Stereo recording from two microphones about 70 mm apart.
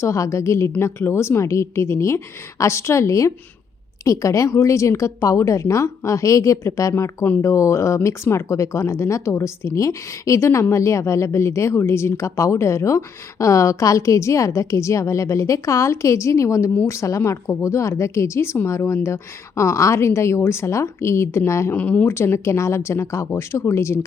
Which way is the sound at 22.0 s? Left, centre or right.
Left.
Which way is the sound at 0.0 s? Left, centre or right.
Left.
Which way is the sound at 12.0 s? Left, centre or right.
Left.